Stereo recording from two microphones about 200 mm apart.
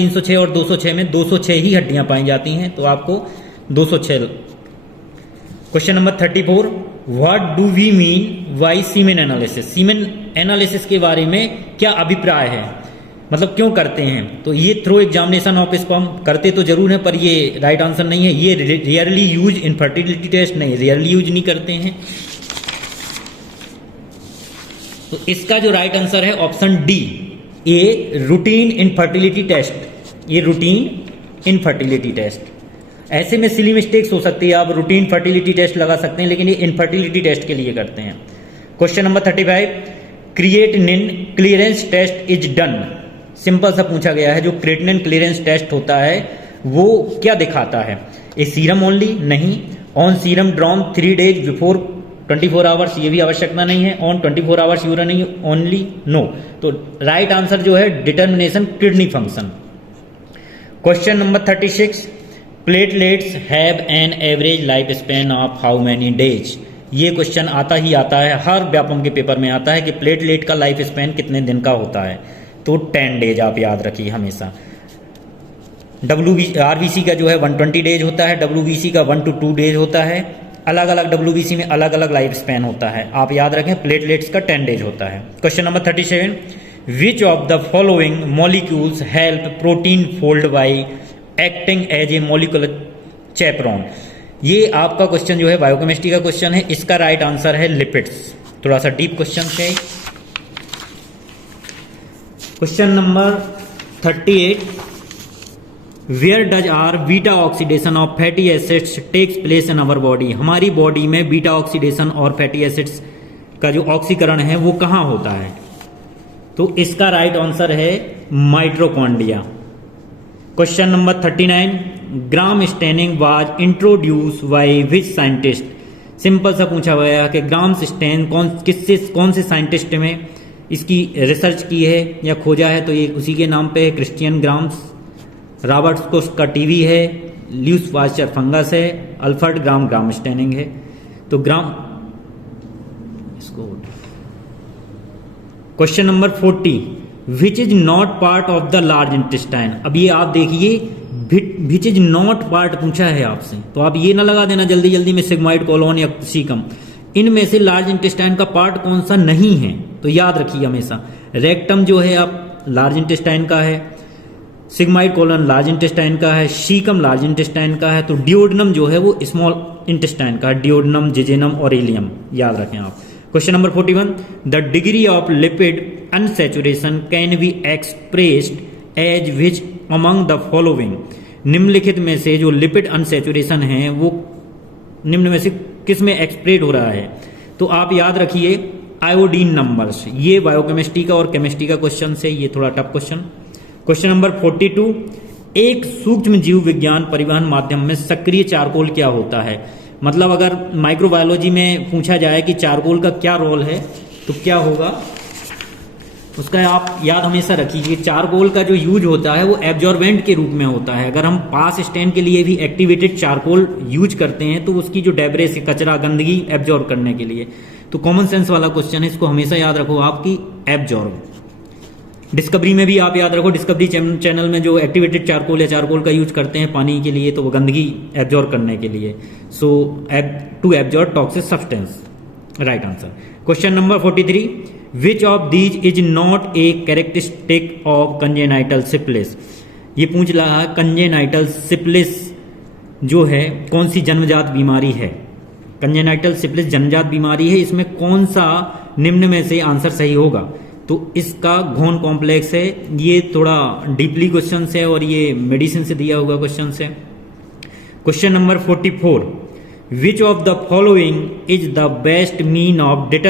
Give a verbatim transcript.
तीन सौ छह और दो सौ छह में दो सौ छह ही हड्डियां पाई जाती हैं, तो आपको दो सौ छह। Question number thirty four, what do we mean by semen analysis? Semen analysis के बारे में क्या अभिप्राय है, मतलब क्यों करते हैं? तो ये थ्रू एग्जामिनेशन ऑफ स्पर्म करते तो जरूर है, पर ये राइट आंसर नहीं है। ये rarely use in fertility test, नहीं रेयरली यूज नहीं करते हैं। तो इसका जो राइट आंसर है option D, a routine in fertility test. ये रूटीन इन फर्टिलिटी टेस्ट, ऐसे में सिली मिस्टेक्स हो सकती है, आप रूटीन फर्टिलिटी टेस्ट लगा सकते हैं, लेकिन ये इनफर्टिलिटी टेस्ट के लिए करते हैं। Question number thirty five, creatinine clearance test is done. Simple सा पूछा गया है, जो क्रिएटिनिन क्लियरेंस टेस्ट होता है वो क्या दिखाता है? ए सीरम ओनली, नहीं। On serum drawn three days before twenty four hours, ये भी आवश्यकता नहीं है। On twenty four hours urine only, no. तो राइट आंसर जो है determination kidney function. Question number thirty six, platelets have an average life span of how many days? ये question आता ही आता है, हर व्यापम के पेपर में आता है कि प्लेटलेट का लाइफ स्पेन कितने दिन का होता है, तो टेन डेज आप याद रखिए हमेशा। डब्ल्यू आरबीसी का जो है वन ट्वेंटी डेज होता है, डब्ल्यूबीसी का वन टू टू डेज होता है। अलग अलग डब्ल्यूबीसी में अलग अलग लाइफ स्पेन होता है, आप याद रखें। प्लेटलेट्स का टेन डेज होता है। Question number thirty seven, which of the following molecules help protein fold by acting as a molecular चैपरॉन? ये आपका क्वेश्चन जो है बायोकेमिस्ट्री का क्वेश्चन है, इसका राइट आंसर है लिपिड्स। थोड़ा सा डीप क्वेश्चन है। Question number thirty eight, where does are beta oxidation of fatty acids takes place in our body? हमारी बॉडी में बीटा ऑक्सीडेशन और फैटी एसिड्स का जो ऑक्सीकरण है वो कहाँ होता है? तो इसका राइट आंसर है mitochondria. Question number thirty nine, gram staining was introduce by which scientist? Simple सा पूछा गया कि ग्राम स्टेन कौन किससे कौन से साइंटिस्ट में इसकी रिसर्च की है या खोजा है? तो ये उसी के नाम पे है, क्रिश्चियन ग्राम्स। रॉबर्ट्स कोच का टीवी है, ल्यूस पास्चर फंगस है, अल्फ्रेड ग्राम ग्राम स्टेनिंग है। तो ग्राम इसको question number forty, which is not part of the large intestine? अब ये आप देखिए, विच इज नॉट पार्ट पूछा है आपसे, तो आप ये ना लगा देना जल्दी जल्दी में सिग्मोइड कोलोन या सीकम। इनमें से लार्ज इंटेस्टाइन का पार्ट कौन सा नहीं है? तो याद रखिए हमेशा, रेक्टम जो है आप लार्ज इंटेस्टाइन का है, सिग्मोइड कोलन लार्ज इंटेस्टाइन का है, सीकम लार्ज इंटेस्टाइन का है, तो डिओडनम जो है वो स्मॉल इंटेस्टाइन का है, डिओडनम, जिजेनम और एलियम, याद रखें आप। Question number forty one, the degree of lipid unsaturation can be expressed as which among the following? निम्नलिखित में से जो लिपिड अनसैचुरेशन है वो निम्न में से किस में एक्सप्रेस हो रहा है? तो आप याद रखिए आयोडीन नंबर्स। ये बायोकेमिस्ट्री का और केमिस्ट्री का क्वेश्चन है, ये थोड़ा tough question. Question number forty two, एक सूक्ष्म जीव विज्ञान परिवहन माध्यम में सक्रिय चारकोल क्या होता है? मतलब अगर माइक्रोबायोलॉजी में पूछा जाए कि चारकोल का क्या रोल है तो क्या होगा उसका आप याद हमेशा रखिए। चारकोल का जो यूज होता है वो एब्जॉर्बेंट के रूप में होता है। अगर हम पास स्टेन के लिए भी एक्टिवेटेड चारकोल यूज करते हैं तो उसकी जो डेब्रिस कचरा गंदगी एब्जॉर्ब करने के लिए, तो कॉमन सेंस वाला क्वेश्चन है, इसको हमेशा याद रखो आपकी एब्जॉर्ब। डिस्कवरी में भी आप याद रखो, डिस्कवरी चैनल में जो एक्टिवेटेड चारकोल या चारकोल का यूज करते हैं पानी के लिए तो वो गंदगी एब्जॉर्ब करने के लिए, सो to absorb toxic substance, right answer. Question number forty three, which of these is not a characteristic of congenital syphilis? ये पूछ रहा है कंजेनाइटल सिफिलिस जो है कौन सी जन्मजात बीमारी है? कंजेनाइटल सिफिलिस जन्मजात बीमारी है, इसमें कौन सा निम्न में से आंसर सही होगा? तो इसका घोन कॉम्प्लेक्स है। ये थोड़ा डीपली क्वेश्चन है और ये मेडिसिन से दिया हुआ क्वेश्चन है। Question number forty four, which of the following is the best mean of deter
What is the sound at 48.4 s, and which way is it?
A man's voice, 50° left (ahead or behind).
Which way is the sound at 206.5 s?
45° left (ahead or behind).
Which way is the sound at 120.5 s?
45° left (ahead or behind).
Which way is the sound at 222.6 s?
45° left (ahead or behind).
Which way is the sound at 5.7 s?
60° left (ahead or behind).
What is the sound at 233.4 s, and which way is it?
A man's voice, 50° left (ahead or behind).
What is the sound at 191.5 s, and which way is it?
A man's voice, 50° left (ahead or behind).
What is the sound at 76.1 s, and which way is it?
A man's voice, 50° left (ahead or behind).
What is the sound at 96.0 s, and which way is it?
A man's voice, 55° left (ahead or behind).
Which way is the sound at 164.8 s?
50° left (ahead or behind).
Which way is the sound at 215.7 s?
40° left (ahead or behind).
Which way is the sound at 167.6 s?
45° left (ahead or behind).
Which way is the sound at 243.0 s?
45° left (ahead or behind).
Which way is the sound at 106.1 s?
45° left (ahead or behind).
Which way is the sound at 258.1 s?
45° left (ahead or behind).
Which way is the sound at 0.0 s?
55° left (ahead or behind).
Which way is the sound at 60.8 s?
55° left (ahead or behind).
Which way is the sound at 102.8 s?
15° left (ahead or behind).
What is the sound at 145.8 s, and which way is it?
A man's voice, 50° left (ahead or behind).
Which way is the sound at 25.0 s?
50° left (ahead or behind).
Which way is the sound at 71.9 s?
45° left (ahead or behind).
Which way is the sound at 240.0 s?
45° left (ahead or behind).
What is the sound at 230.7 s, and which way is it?
A man's voice, 45° left (ahead or behind).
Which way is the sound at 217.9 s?
50° left (ahead or behind).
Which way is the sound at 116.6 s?
45° left (ahead or behind).